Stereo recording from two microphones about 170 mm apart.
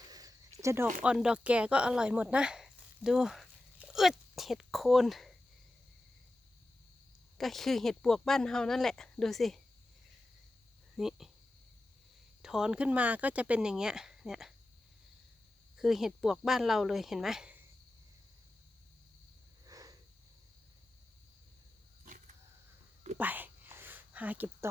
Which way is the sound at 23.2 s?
10° right (ahead or behind).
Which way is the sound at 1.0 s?
5° right (ahead or behind).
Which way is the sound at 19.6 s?
20° right (ahead or behind).